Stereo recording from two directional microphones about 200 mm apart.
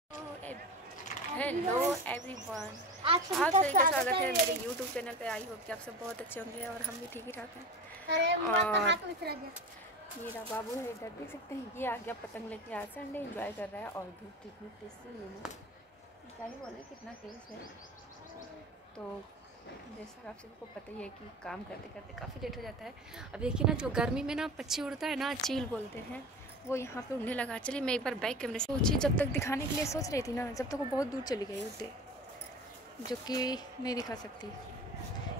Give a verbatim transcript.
Hello everyone, आप सभी का स्वागत है मेरे यूट्यूब चैनल पे। आई होप कि आप सब बहुत अच्छे होंगे और हम भी ठीक ही ठाक हैं। और मेरा बाबू है इधर, देख सकते हैं, ये आ गया पतंग लेके। आज संडे एंजॉय कर रहा है और धूप कितनी टेस्टी है, क्या ही बोले, कितना टेस्ट है। तो जैसा आप सबको पता ही है कि काम करते करते काफ़ी लेट हो जाता है। अब देखिए ना, जो गर्मी में ना पक्षी उड़ता है ना, चील बोलते हैं, वो यहाँ पे उड़ने लगा। चलिए मैं एक बार बैक कैमरे से वो चीज़ जब तक दिखाने के लिए सोच रही थी ना, जब तक वो बहुत दूर चली गई उड़ते, जो कि नहीं दिखा सकती।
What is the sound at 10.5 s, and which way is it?
A woman's voice, 10° left (ahead or behind).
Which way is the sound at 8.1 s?
60° right (ahead or behind).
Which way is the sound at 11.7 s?
10° left (ahead or behind).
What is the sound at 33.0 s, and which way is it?
Speech, 20° left (ahead or behind).